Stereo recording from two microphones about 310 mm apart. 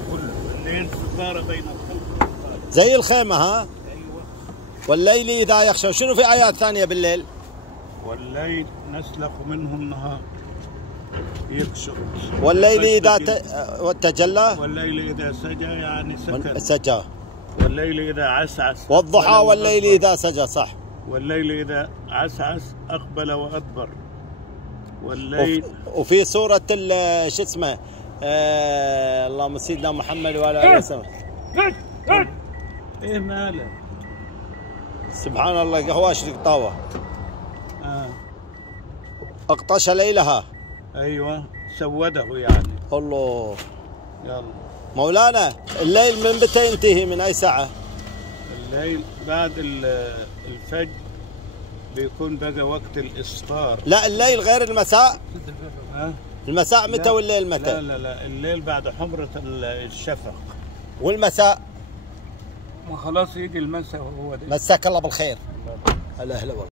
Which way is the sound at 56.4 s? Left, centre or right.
Centre.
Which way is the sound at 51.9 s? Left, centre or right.
Right.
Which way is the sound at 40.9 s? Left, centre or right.
Right.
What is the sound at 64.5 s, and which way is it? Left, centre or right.
Speech, centre.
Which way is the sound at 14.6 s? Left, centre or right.
Right.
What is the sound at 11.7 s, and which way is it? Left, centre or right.
Speech, right.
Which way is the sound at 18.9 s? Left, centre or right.
Centre.